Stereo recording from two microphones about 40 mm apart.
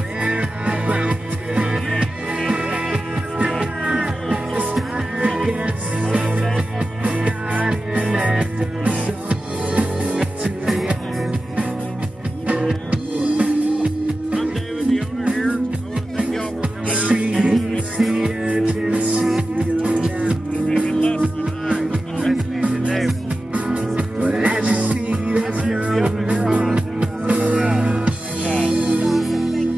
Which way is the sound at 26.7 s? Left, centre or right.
Right.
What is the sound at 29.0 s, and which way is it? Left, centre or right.
Music, centre.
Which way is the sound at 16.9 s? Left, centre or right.
Right.